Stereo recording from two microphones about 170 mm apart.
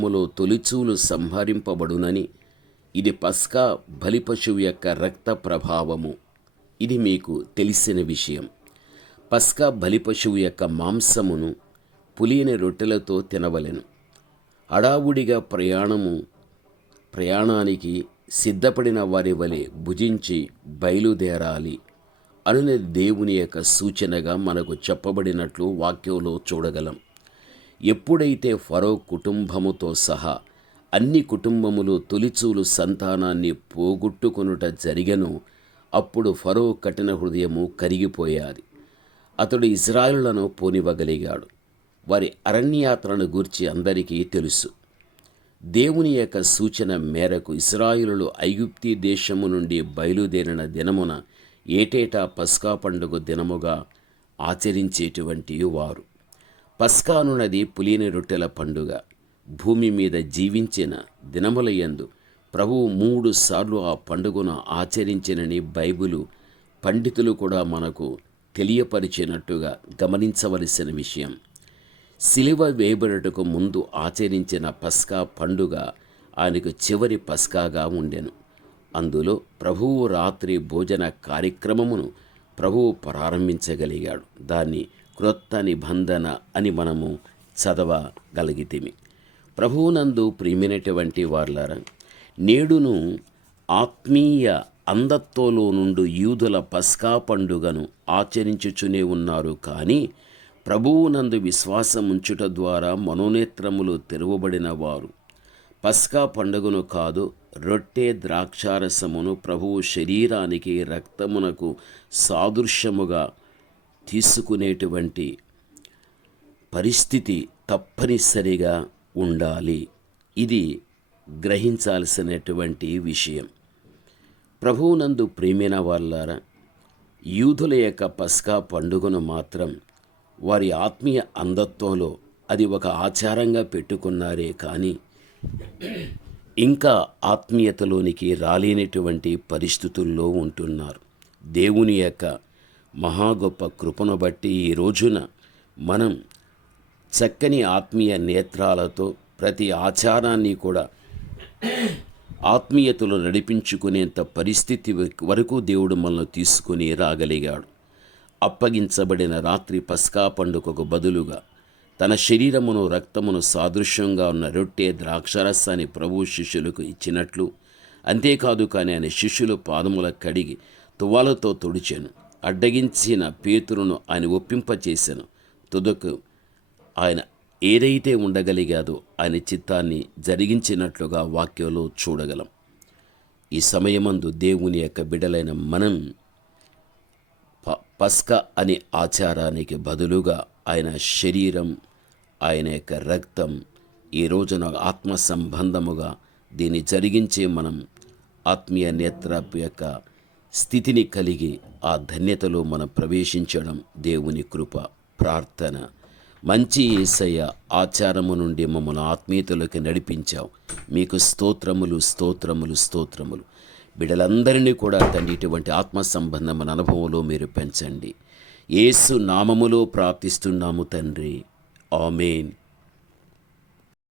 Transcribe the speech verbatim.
లో తొలిచూలు సంహరింపబడునని, ఇది పస్కా బలిపశువు యొక్క రక్త ప్రభావము. ఇది మీకు తెలిసిన విషయం. పస్కా బలిపశువు యొక్క మాంసమును పులియని రొట్టెలతో తినవలెను. హడావుడిగా ప్రయాణము ప్రయాణానికి సిద్ధపడిన వారి వలె భుజించి బయలుదేరాలి అనునది దేవుని యొక్క సూచనగా మనకు చెప్పబడినట్లు వాక్యంలో చూడగలం. ఎప్పుడైతే ఫరో కుటుంబముతో సహా అన్ని కుటుంబములు తొలిచూలు సంతానాన్ని పోగొట్టుకొనుట జరిగెను, అప్పుడు ఫరో కఠిన హృదయము కరిగిపోయాది. అతడు ఇశ్రాయేలులను పోనివ్వగలిగాడు. వారి అరణ్యయాత్రను గూర్చి అందరికీ తెలుసు. దేవుని యొక్క సూచన మేరకు ఇశ్రాయేలులు ఐగుప్తీ దేశము నుండి బయలుదేరిన దినమున ఏటేటా పస్కా పండుగ దినముగా ఆచరించేటువంటి వారు. పస్కా అనున్నది పులియని రొట్టెల పండుగ. భూమి మీద జీవించిన దినములయందు ప్రభువు మూడు సార్లు ఆ పండుగను ఆచరించినని బైబిలు పండితులు కూడా మనకు తెలియపరిచినట్టుగా గమనించవలసిన విషయం. సిలువ వేయబడుటకు ముందు ఆచరించిన పస్కా పండుగ ఆయనకు చివరి పస్కాగా ఉండెను. అందులో ప్రభువు రాత్రి భోజన కార్యక్రమమును ప్రభువు ప్రారంభించగలిగాడు. దాన్ని క్రొత్త నిబంధన అని మనము చదవగలిగితిమి. ప్రభువునందు ప్రియమైనటువంటి వార్లారా, నేడును ఆత్మీయ అంధత్వంలో నుండి యూదుల పస్కా పండుగను ఆచరించుచునే ఉన్నారు. కానీ ప్రభువునందు విశ్వాసం ఉంచుట ద్వారా మనోనేత్రములు తెరవబడిన వారు పస్కా పండుగను కాదు, రొట్టె ద్రాక్షారసమును ప్రభువు శరీరానికి రక్తమునకు సాదృశ్యముగా తీసుకునేటువంటి పరిస్థితి తప్పనిసరిగా ఉండాలి. ఇది గ్రహించాల్సినటువంటి విషయం. ప్రభువునందు ప్రియమైన వాళ్ళారా, యూదుల యొక్క పస్కా పండుగను మాత్రం వారి ఆత్మీయ అంధత్వంలో అది ఒక ఆచారంగా పెట్టుకున్నారే కానీ ఇంకా ఆత్మీయతలోనికి రాలేనటువంటి పరిస్థితుల్లో ఉంటున్నారు. దేవుని యొక్క మహా గొప్ప కృపను బట్టి ఈ రోజున మనం చక్కని ఆత్మీయ నేత్రాలతో ప్రతి ఆచారాన్ని కూడా ఆత్మీయతలో నడిపించుకునేంత పరిస్థితి వరకు దేవుడు మనల్ని తీసుకుని రాగలిగాడు. అప్పగించబడిన రాత్రి పస్కా పండుగకు బదులుగా తన శరీరమును రక్తమును సాదృశ్యంగా ఉన్న రొట్టె ద్రాక్షరసాన్ని ప్రభు శిష్యులకు ఇచ్చినట్లు, అంతేకాదు కానీ ఆయన శిష్యులు పాదముల కడిగి తువ్వాలతో తుడిచెను. అడ్డగించిన పేతురును ఆయన ఒప్పింపచేశాను. తుదకు ఆయన ఏదైతే ఉండగలిగాదో ఆయన చిత్తాన్ని జరిగించినట్లుగా వాక్యంలో చూడగలం. ఈ సమయమందు దేవుని యొక్క బిడ్డలైన మనం ప పస్కా అనే ఆచారానికి బదులుగా ఆయన శరీరం, ఆయన యొక్క రక్తం ఈ రోజున ఆత్మ సంబంధముగా దీన్ని జరిగించే మనం ఆత్మీయ నేత్రపు యొక్క స్థితిని కలిగి ఆ ధన్యతలో మనం ప్రవేశించడం దేవుని కృప. ప్రార్థన. మంచి యేసయ్య, ఆచారము నుండి మమ్మల్ని ఆత్మీయతలోకి నడిపించావు. మీకు స్తోత్రములు స్తోత్రములు స్తోత్రములు. బిడ్డలందరినీ కూడా తండ్రి ఇటువంటి ఆత్మ సంబంధమైన అనుభవంలో మీరు పెంచండి. యేసు నామములో ప్రార్థిస్తున్నాము తండ్రి. ఆమేన్.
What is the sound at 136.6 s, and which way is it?
Speech, 40° right (ahead or behind).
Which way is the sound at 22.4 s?
30° right (ahead or behind).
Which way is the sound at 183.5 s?
45° right (ahead or behind).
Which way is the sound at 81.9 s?
25° right (ahead or behind).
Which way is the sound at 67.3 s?
35° right (ahead or behind).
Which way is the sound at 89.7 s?
40° right (ahead or behind).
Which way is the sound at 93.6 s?
35° right (ahead or behind).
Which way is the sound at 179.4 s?
50° right (ahead or behind).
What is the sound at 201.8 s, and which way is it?
Speech, 40° right (ahead or behind).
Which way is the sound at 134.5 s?
40° right (ahead or behind).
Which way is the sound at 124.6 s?
40° right (ahead or behind).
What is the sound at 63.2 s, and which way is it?
Speech, 35° right (ahead or behind).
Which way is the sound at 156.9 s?
40° right (ahead or behind).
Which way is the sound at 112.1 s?
40° right (ahead or behind).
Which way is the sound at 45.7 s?
30° right (ahead or behind).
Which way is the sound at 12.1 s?
35° right (ahead or behind).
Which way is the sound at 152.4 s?
40° right (ahead or behind).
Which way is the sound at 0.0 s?
30° right (ahead or behind).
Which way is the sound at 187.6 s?
45° right (ahead or behind).